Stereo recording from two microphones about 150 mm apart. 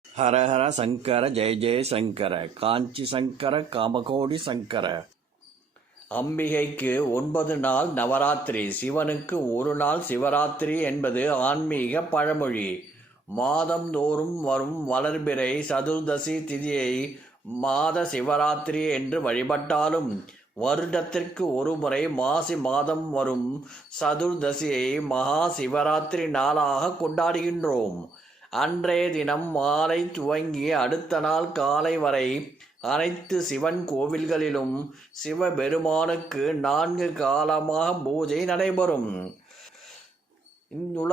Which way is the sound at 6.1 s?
10° left (ahead or behind).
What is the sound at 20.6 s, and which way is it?
Speech, 5° left (ahead or behind).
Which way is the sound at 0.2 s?
45° right (ahead or behind).